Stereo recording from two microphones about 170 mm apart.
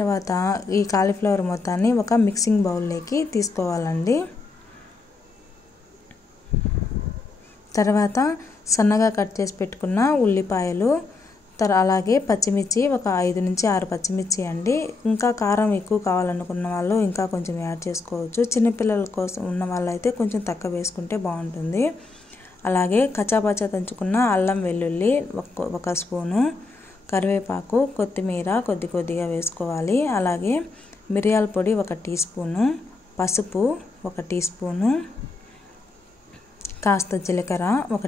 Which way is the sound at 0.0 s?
20° left (ahead or behind).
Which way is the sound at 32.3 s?
Centre (ahead or behind).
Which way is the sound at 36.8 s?
15° left (ahead or behind).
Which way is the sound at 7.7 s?
20° left (ahead or behind).